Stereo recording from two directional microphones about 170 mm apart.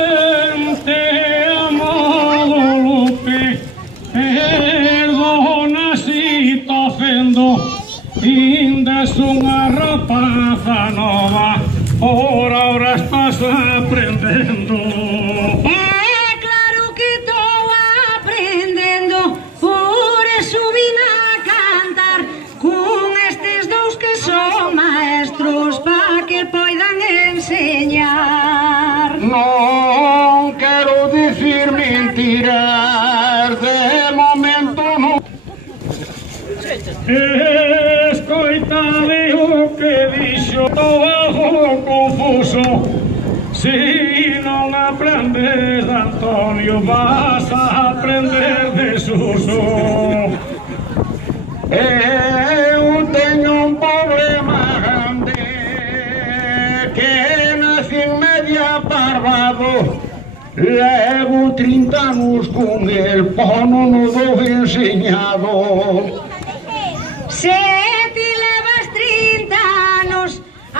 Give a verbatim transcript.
Te amo, Lupe, perdona si te ofendo, indes unha rapaza nova, por ahora estás aprendendo. É claro que estou aprendendo, por eso vim a cantar con estes dous que son maestros, pa que poidan enseñar. Non quero dicir mentiras, de momento non. Escoitade o que dixo, estou algo confuso. Si non aprendes de Antonio, vas a aprender de Suso. Eu teño un problema grande, que nací media parvado. Levo trinta anos con el, po non o dou enseñado. Se ti levas trinta anos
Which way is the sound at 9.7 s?
55° left (ahead or behind).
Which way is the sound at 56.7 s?
45° left (ahead or behind).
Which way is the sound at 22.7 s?
65° left (ahead or behind).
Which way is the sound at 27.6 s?
60° left (ahead or behind).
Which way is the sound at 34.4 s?
60° left (ahead or behind).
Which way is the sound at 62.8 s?
40° left (ahead or behind).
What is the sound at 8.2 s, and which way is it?
Music, 30° left (ahead or behind).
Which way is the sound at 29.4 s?
60° left (ahead or behind).